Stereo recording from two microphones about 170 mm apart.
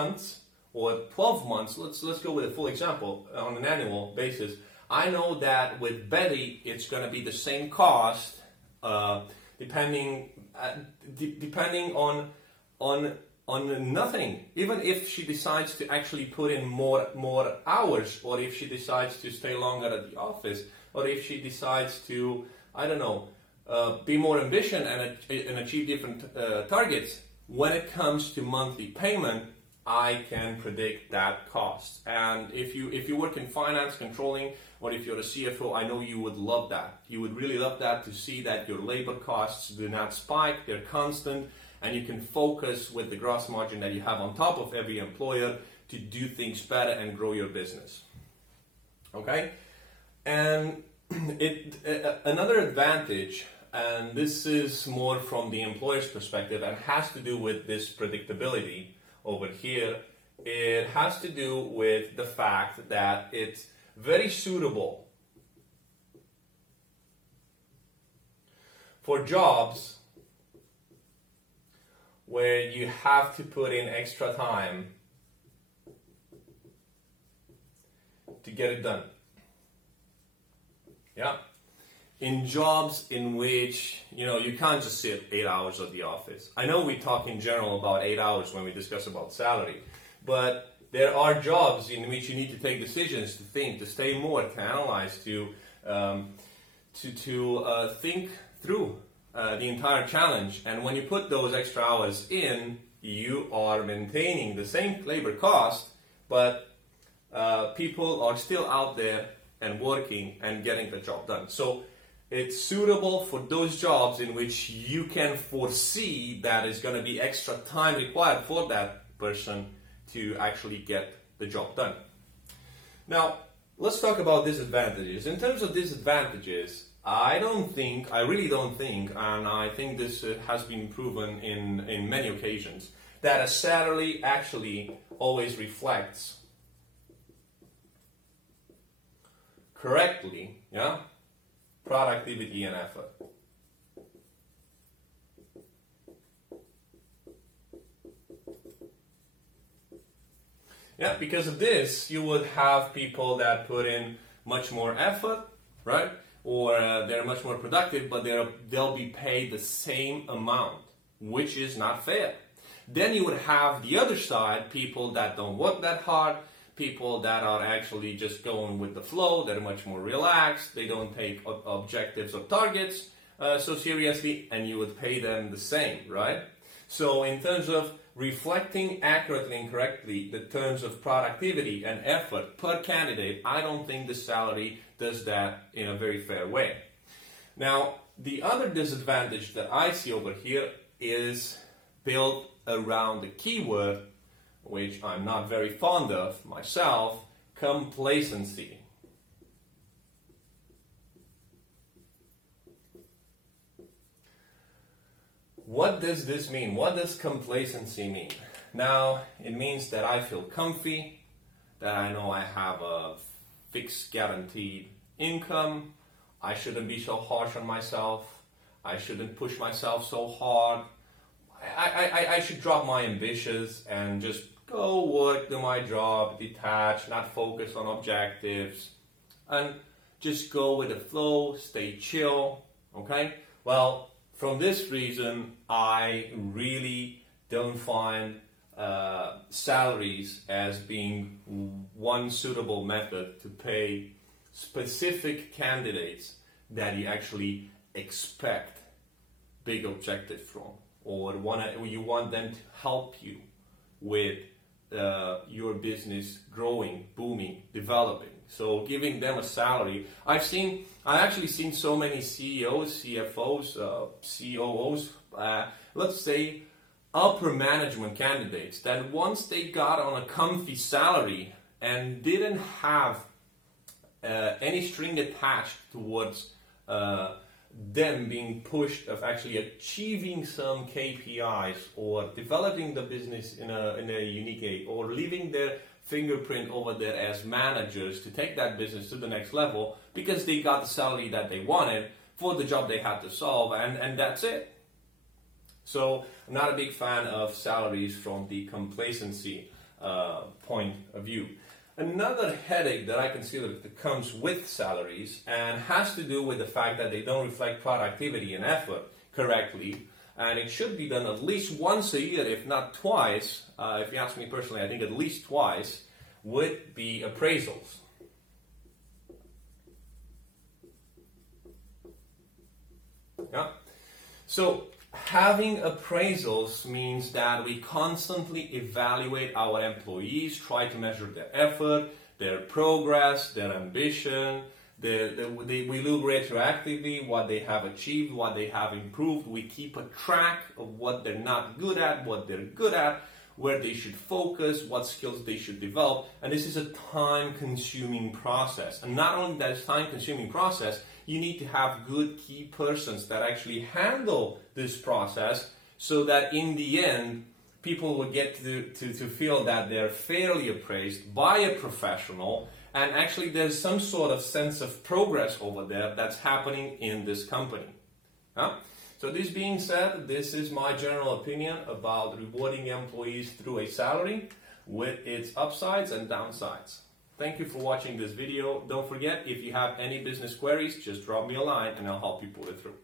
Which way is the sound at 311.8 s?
25° left (ahead or behind).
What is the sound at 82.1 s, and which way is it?
Speech, 25° left (ahead or behind).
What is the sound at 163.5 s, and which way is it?
Speech, 25° left (ahead or behind).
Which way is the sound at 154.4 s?
30° left (ahead or behind).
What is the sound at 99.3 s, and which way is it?
Speech, 25° left (ahead or behind).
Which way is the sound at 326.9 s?
25° left (ahead or behind).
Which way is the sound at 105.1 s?
25° left (ahead or behind).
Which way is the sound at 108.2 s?
25° left (ahead or behind).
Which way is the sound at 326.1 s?
10° left (ahead or behind).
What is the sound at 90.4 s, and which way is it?
Speech, 10° left (ahead or behind).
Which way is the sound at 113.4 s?
25° left (ahead or behind).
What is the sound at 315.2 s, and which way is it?
Speech, 25° left (ahead or behind).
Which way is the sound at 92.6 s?
25° left (ahead or behind).